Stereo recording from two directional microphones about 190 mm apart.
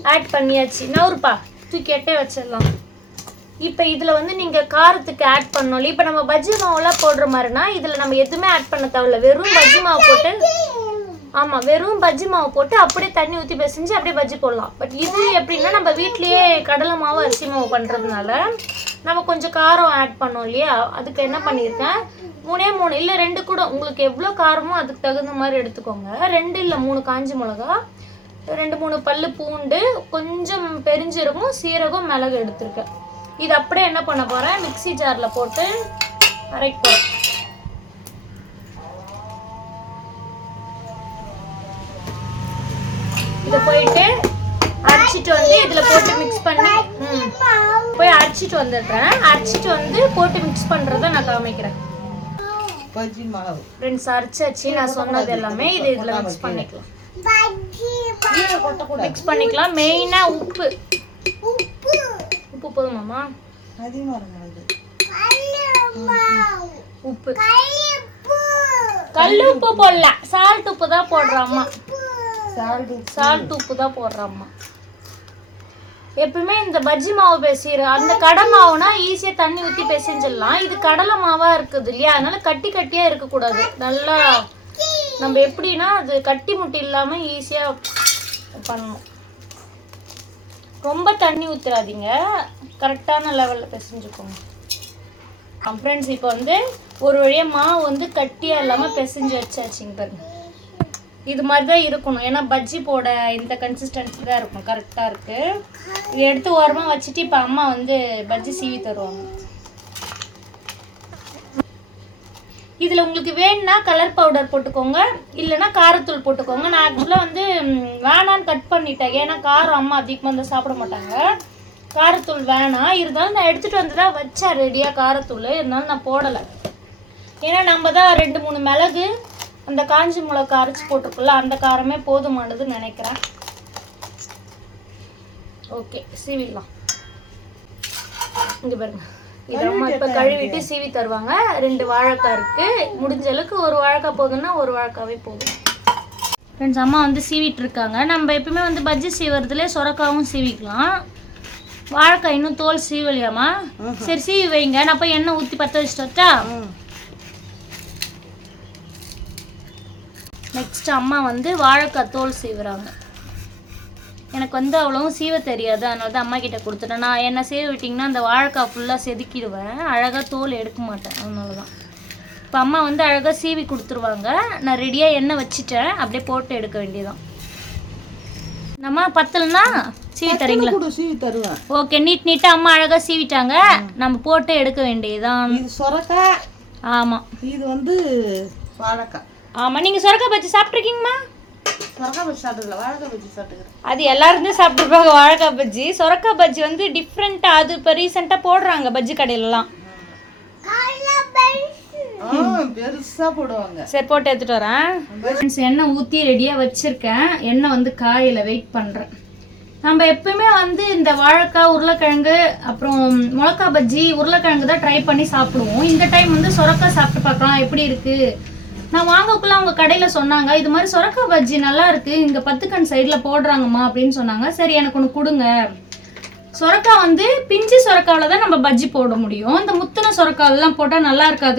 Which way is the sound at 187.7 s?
30° right (ahead or behind).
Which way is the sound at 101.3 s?
20° right (ahead or behind).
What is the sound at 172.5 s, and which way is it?
A woman's voice, centre (ahead or behind).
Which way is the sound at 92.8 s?
25° right (ahead or behind).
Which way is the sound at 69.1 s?
25° right (ahead or behind).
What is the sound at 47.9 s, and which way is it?
A child's voice, 15° right (ahead or behind).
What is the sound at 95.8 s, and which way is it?
A woman's voice, 30° right (ahead or behind).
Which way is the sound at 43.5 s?
20° right (ahead or behind).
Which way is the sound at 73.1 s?
20° right (ahead or behind).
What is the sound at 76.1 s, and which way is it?
A woman's voice, 20° right (ahead or behind).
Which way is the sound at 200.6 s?
15° right (ahead or behind).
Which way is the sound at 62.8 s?
5° right (ahead or behind).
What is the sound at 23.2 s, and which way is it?
A woman's voice, 15° right (ahead or behind).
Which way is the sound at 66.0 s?
60° left (ahead or behind).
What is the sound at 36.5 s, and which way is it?
Cutlery, 20° right (ahead or behind).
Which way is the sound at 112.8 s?
30° right (ahead or behind).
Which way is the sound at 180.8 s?
25° right (ahead or behind).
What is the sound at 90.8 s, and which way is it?
A woman's voice, 25° right (ahead or behind).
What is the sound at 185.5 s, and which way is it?
Speech, 30° right (ahead or behind).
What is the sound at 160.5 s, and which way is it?
A woman's voice, centre (ahead or behind).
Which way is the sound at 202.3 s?
10° right (ahead or behind).